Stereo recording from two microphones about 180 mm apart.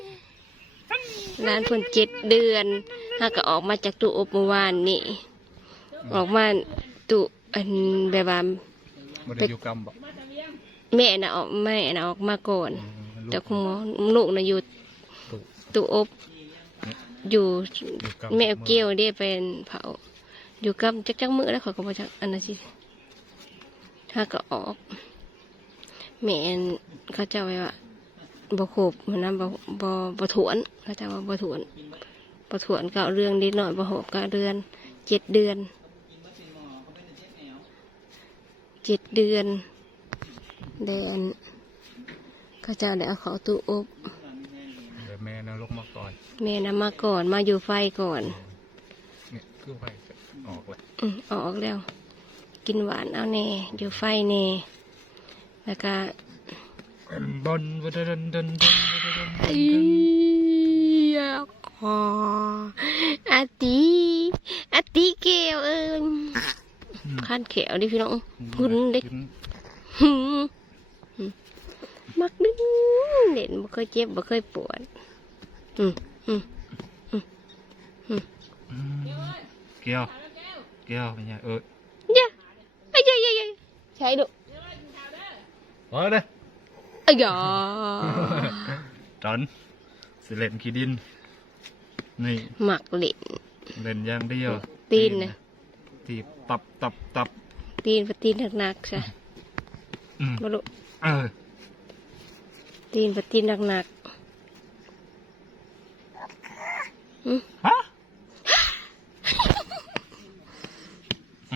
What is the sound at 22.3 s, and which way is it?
Speech, 10° left (ahead or behind).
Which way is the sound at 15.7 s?
5° left (ahead or behind).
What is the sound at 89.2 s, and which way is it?
Speech, centre (ahead or behind).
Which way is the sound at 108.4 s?
10° left (ahead or behind).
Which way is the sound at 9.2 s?
15° left (ahead or behind).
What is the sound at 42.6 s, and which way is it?
A woman's voice, 20° left (ahead or behind).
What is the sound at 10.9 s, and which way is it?
Speech, centre (ahead or behind).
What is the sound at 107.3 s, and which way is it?
Dog, 5° left (ahead or behind).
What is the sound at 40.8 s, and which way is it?
A woman's voice, 20° left (ahead or behind).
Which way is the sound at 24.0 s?
10° left (ahead or behind).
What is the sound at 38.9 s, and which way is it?
Speech, 10° left (ahead or behind).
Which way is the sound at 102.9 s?
10° left (ahead or behind).